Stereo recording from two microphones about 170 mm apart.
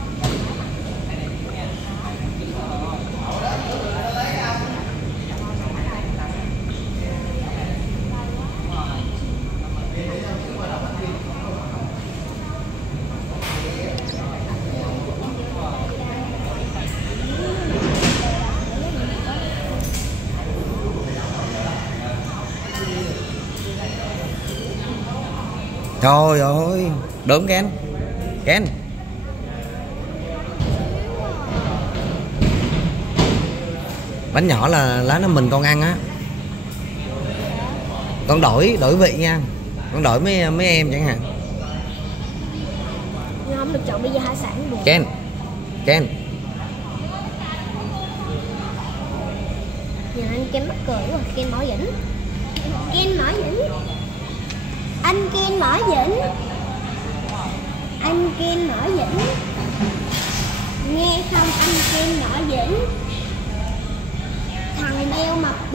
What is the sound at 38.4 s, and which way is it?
A man's voice, 10° left (ahead or behind).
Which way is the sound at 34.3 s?
5° right (ahead or behind).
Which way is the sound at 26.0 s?
20° right (ahead or behind).